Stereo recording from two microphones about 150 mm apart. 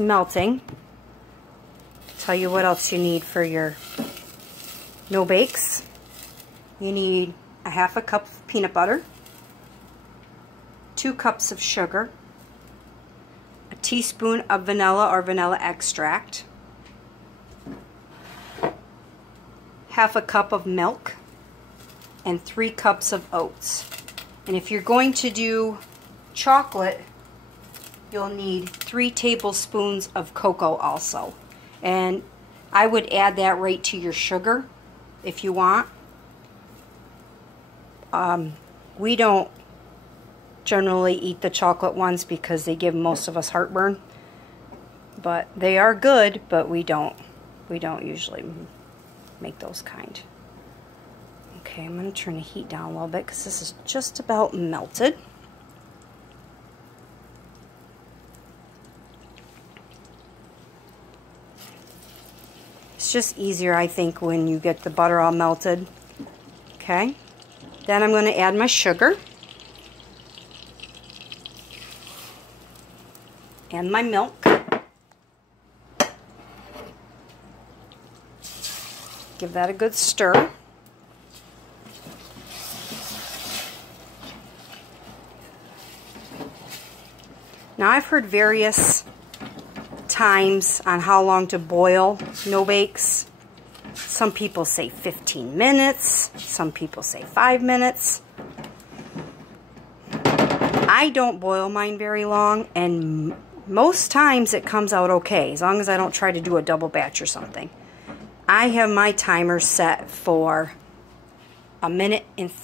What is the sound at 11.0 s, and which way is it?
A woman's voice, 20° right (ahead or behind).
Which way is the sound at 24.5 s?
35° right (ahead or behind).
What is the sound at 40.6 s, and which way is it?
A woman's voice, 35° right (ahead or behind).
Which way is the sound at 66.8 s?
15° right (ahead or behind).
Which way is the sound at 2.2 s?
15° right (ahead or behind).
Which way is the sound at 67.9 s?
15° right (ahead or behind).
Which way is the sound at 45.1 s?
30° right (ahead or behind).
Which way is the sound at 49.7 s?
30° right (ahead or behind).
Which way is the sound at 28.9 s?
30° right (ahead or behind).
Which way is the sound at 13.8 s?
25° right (ahead or behind).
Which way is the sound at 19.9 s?
25° right (ahead or behind).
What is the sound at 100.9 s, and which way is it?
A woman's voice, 10° right (ahead or behind).